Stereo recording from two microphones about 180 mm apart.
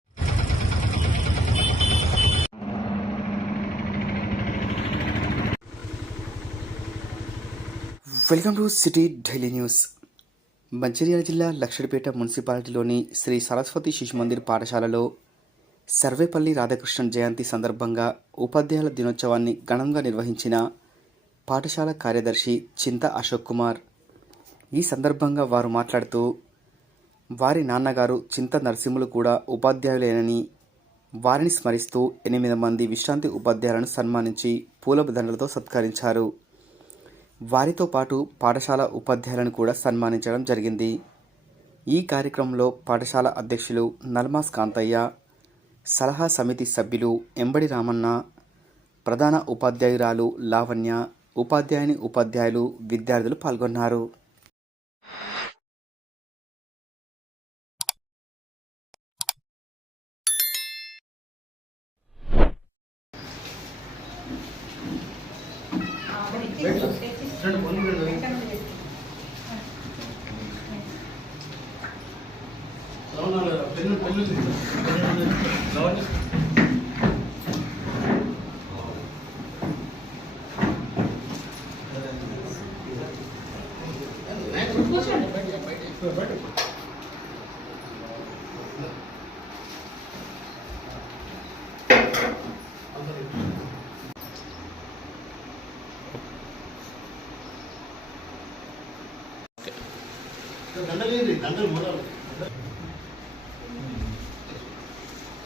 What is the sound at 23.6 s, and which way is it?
Speech, 10° right (ahead or behind).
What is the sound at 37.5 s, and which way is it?
Speech, 10° right (ahead or behind).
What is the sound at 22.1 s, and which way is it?
Speech, 20° left (ahead or behind).